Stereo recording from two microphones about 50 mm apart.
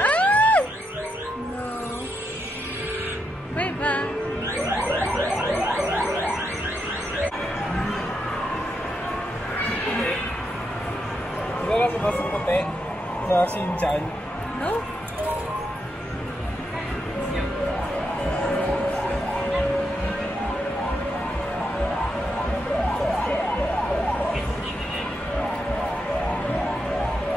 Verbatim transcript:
Ah! No. Bye-bye. Wala ka ba sa puti? Sa Shinchan? No.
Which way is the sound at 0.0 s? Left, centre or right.
Left.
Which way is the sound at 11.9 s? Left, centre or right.
Left.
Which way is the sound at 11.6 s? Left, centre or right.
Left.